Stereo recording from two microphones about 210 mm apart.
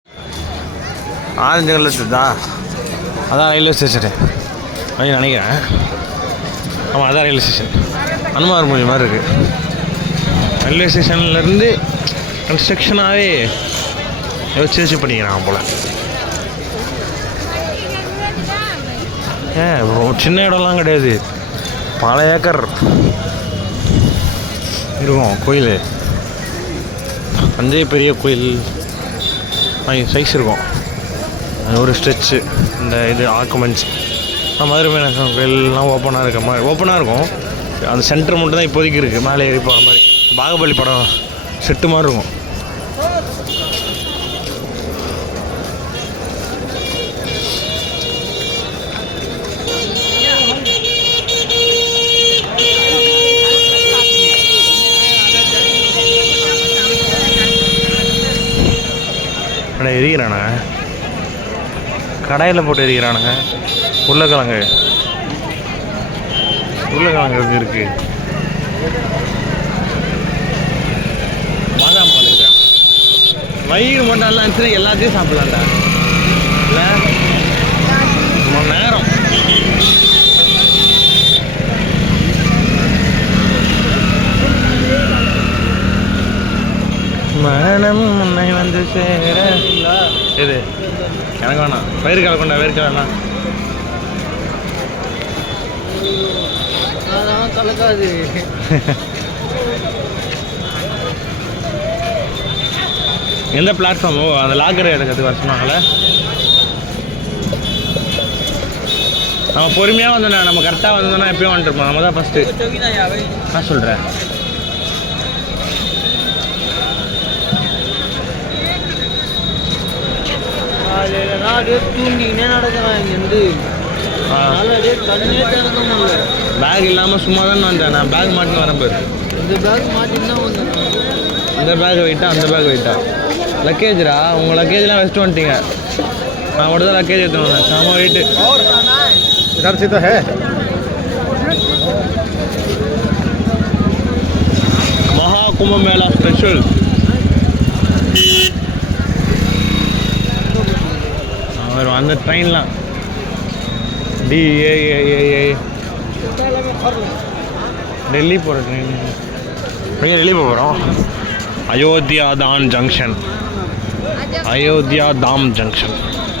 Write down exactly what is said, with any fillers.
Orange colour இருக்குதா? அதான் railway station அப்படின்னு நினைக்கிறேன். ஆமாம், அதான் ரயில்வே ஸ்டேஷன். அனுமார் மொழி மாதிரி இருக்குது. ரயில்வே ஸ்டேஷன்லேருந்து கன்ஸ்ட்ரக்ஷனாகவே வச்சு வச்சு பண்ணிக்கிறாங்க போல். ஏன் சின்ன இடம்லாம் கிடையாது, பல ஏக்கர் இருக்கும் கோயில். தஞ்சை பெரிய கோயில் சைஸ் இருக்கும். ஒரு ஸ்ட்ரெச்சு இந்த இது ஆக்குமெண்ட்ஸ் மதுரை மீனாட்சி கோயிலெலாம் ஓப்பனாக இருக்க மாதிரி ஓப்பனாக இருக்கும். அந்த சென்டர் மட்டும் தான் இப்போதைக்கு இருக்குது, மேலே ஏறி போகிற மாதிரி. பாகுபலி படம் செட்டு மாதிரி இருக்கும். கடை எரிக்கிறானுங்க, கடையில் போட்டு எரிக்கிறானுங்க. உருளைக்கிழங்கு உருளைக்கிழங்கு இருக்குது. பாதாம் பால் இருக்கிறான். வயிறு மட்டும் எல்லாம் இருந்துச்சுன்னா எல்லாத்தையும் சாப்பிட்லாம்டா. இல்லை ரொம்ப நேரம் மனம் உன்னை வந்து சேர. இது எனக்கு வேணாம். வயிறு கலக்கொண்டா வேர்க்க வேணாம். கலக்காது. எந்த பிளாட்ஃபார்மோ அந்த லாக்கர் எடுக்கிறது வர சொன்னாங்களே. நம்ம பொறுமையாக வந்தோண்ணா, நம்ம கரெக்டாக வந்தோம்னா எப்பயும் வந்துட்டுருப்போம். நம்ம தான் ஃபஸ்ட்டு. நான் சொல்கிறேன். தூங்கினே நடக்கலாம் இங்கேருந்து. பேக் இல்லாமல் சும்மா தானே வந்தேன். நான் பேக் மாட்டின்னு வரேன் பாரு. இந்த பேக் மாட்டின்னு தான் வந்தேன். இந்த பேக் வெயிட்டா அந்த பேக் வெயிட்டா? லக்கேஜரா? உங்கள் லக்கேஜ்லாம் வச்சுட்டு வந்துட்டீங்க. நான் மட்டும் தான் லக்கேஜ் எடுத்து வந்தேன். செம்ம வெயிட்டு. इधर से तो है महाकुंभ मेला स्पेशल. और அந்த ட்ரெயின்லாம் டி ஏ ஏ ஏ டெல்லி போகிற ட்ரெயின். எங்கே டெல்லி போகிறோம்? அயோத்தியா தாம் ஜங்ஷன். அயோத்தியா தாம் ஜங்ஷன்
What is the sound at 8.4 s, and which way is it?
Speech, 25° left (ahead or behind).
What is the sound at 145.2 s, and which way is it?
Speech, 40° left (ahead or behind).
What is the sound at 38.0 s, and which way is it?
Speech, 35° left (ahead or behind).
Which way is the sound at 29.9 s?
25° left (ahead or behind).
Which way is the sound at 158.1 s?
45° left (ahead or behind).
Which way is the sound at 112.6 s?
50° right (ahead or behind).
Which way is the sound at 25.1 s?
30° left (ahead or behind).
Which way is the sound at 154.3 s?
45° left (ahead or behind).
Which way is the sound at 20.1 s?
35° left (ahead or behind).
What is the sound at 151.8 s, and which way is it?
Speech, 50° left (ahead or behind).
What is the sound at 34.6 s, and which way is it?
Speech, 30° left (ahead or behind).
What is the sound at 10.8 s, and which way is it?
Speech, 40° left (ahead or behind).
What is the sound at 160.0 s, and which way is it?
Speech, 20° left (ahead or behind).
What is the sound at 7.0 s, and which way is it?
Speech, 35° left (ahead or behind).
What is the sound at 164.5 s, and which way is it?
Speech, 35° left (ahead or behind).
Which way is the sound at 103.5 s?
35° left (ahead or behind).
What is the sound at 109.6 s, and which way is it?
A man's voice, 45° left (ahead or behind).